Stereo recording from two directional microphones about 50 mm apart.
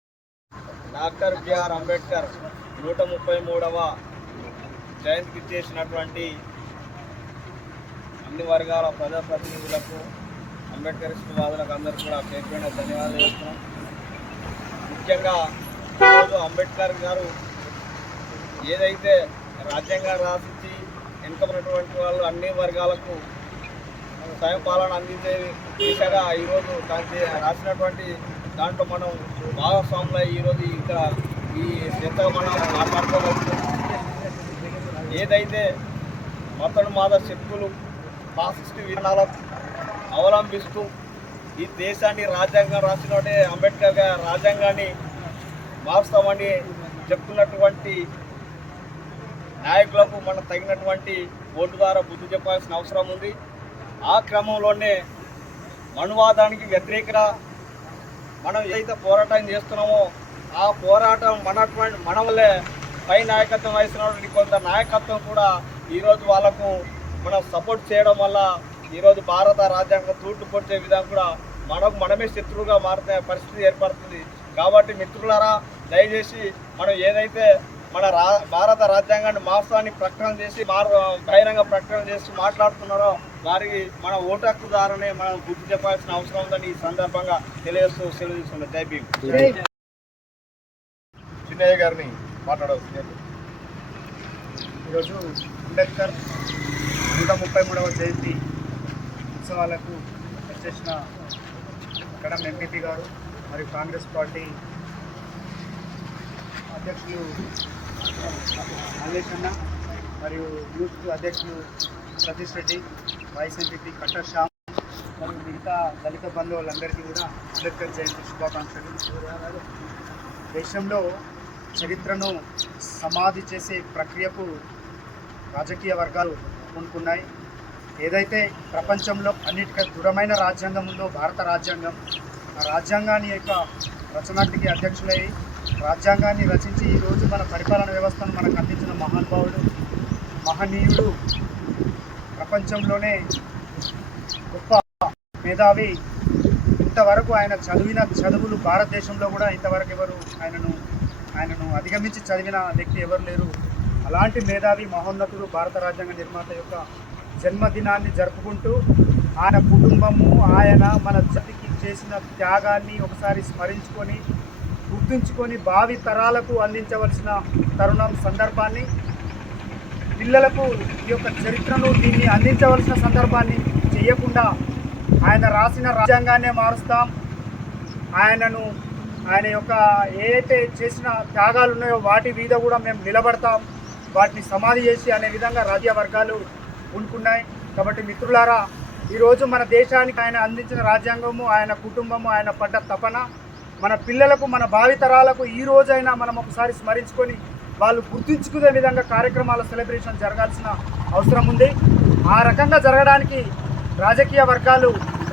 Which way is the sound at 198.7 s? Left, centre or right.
Centre.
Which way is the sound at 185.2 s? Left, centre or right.
Centre.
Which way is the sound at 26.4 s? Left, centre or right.
Left.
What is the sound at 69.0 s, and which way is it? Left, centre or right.
Speech, centre.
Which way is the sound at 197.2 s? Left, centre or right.
Centre.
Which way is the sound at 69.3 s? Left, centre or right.
Right.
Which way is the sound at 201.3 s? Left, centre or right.
Centre.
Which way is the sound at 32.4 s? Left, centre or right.
Left.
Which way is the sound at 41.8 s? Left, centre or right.
Centre.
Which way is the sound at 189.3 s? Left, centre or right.
Centre.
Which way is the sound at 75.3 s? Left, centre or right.
Centre.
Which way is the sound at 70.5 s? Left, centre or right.
Centre.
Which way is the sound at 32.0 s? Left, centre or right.
Centre.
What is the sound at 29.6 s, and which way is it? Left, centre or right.
Speech, centre.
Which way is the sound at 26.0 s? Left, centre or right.
Left.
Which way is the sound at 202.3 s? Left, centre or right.
Centre.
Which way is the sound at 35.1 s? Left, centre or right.
Centre.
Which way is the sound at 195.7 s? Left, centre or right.
Centre.